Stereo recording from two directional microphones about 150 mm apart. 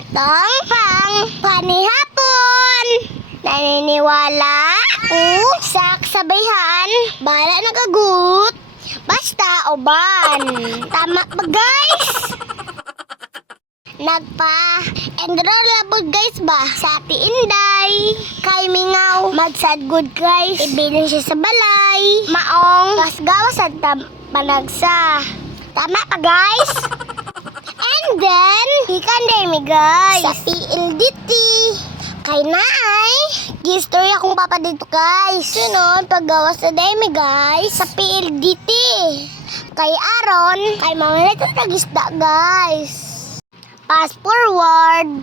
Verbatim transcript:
Tong pang panihapon. Naniniwala o sa kasabayhan, bala nagagut, basta uban. Tama ba guys? Nagpa-enroll labod guys ba sa Ati Inday. Kay mingaw magsad good guys, ibilin siya sa balay. Maong pasgawas at panagsa. Tama pa guys? And then ikan day mi guys sa P L D T. Kay naay gistorya akong papa dito guys. Sunod paggawas sa day mi guys sa P L D T. Kay aron kay mga nagtagisda guys. Fast forward.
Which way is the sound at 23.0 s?
20° right (ahead or behind).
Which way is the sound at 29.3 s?
10° right (ahead or behind).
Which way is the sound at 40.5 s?
Centre (ahead or behind).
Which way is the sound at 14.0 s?
25° right (ahead or behind).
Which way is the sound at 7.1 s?
35° right (ahead or behind).